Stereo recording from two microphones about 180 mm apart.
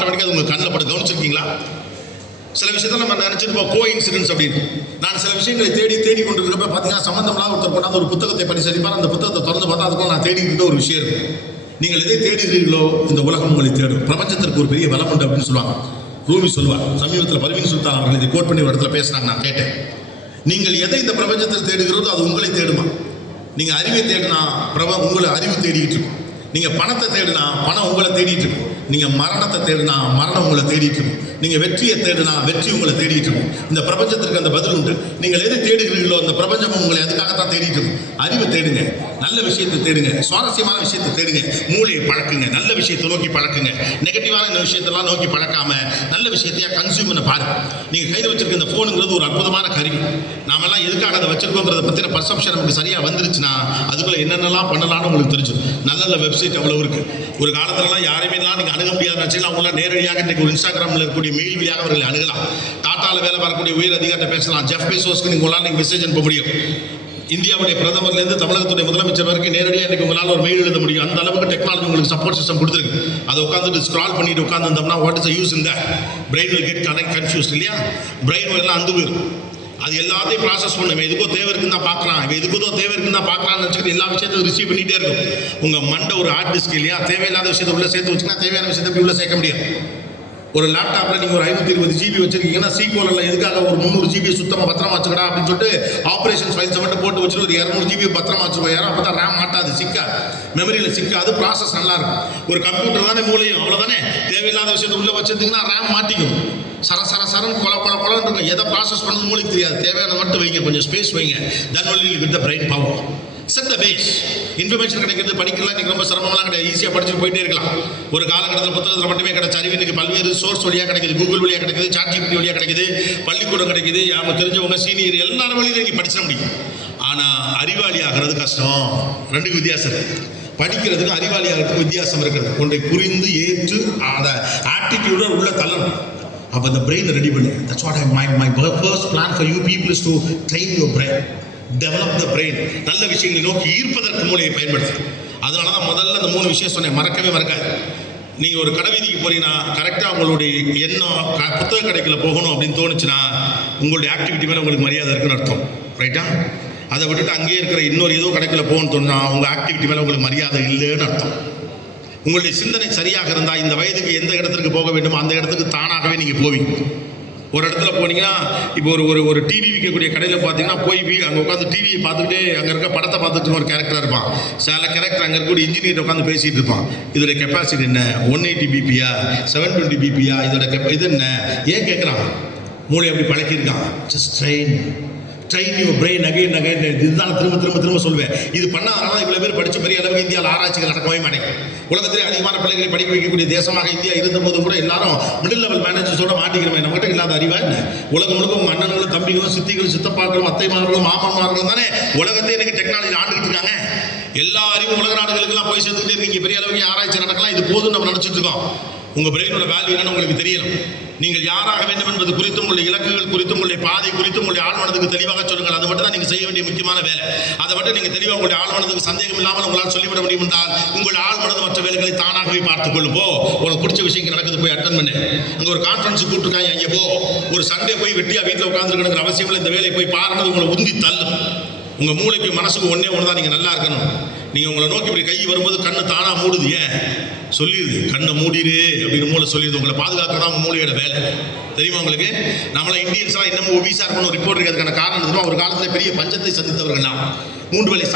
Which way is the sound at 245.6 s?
65° left (ahead or behind).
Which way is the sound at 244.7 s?
5° left (ahead or behind).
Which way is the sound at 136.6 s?
65° left (ahead or behind).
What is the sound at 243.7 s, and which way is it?
A man's voice, 70° left (ahead or behind).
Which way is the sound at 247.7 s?
65° left (ahead or behind).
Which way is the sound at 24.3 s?
80° left.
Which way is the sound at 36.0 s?
75° left (ahead or behind).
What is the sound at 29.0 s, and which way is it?
A man's voice, 75° left (ahead or behind).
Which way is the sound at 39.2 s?
70° left (ahead or behind).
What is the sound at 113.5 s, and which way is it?
A man's voice, 30° left (ahead or behind).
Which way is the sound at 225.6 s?
30° left (ahead or behind).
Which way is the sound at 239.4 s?
25° left (ahead or behind).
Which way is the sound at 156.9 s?
70° left (ahead or behind).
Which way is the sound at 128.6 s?
70° left (ahead or behind).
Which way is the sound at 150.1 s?
70° left (ahead or behind).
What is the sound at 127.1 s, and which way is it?
Mantra, 25° left (ahead or behind).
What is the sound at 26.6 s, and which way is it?
A man's voice, 75° left (ahead or behind).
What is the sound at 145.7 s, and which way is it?
A man's voice, 25° left (ahead or behind).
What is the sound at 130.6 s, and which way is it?
A man's voice, 65° left (ahead or behind).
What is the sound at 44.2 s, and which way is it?
A man's voice, 30° left (ahead or behind).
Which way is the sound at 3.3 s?
65° left (ahead or behind).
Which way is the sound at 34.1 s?
80° left.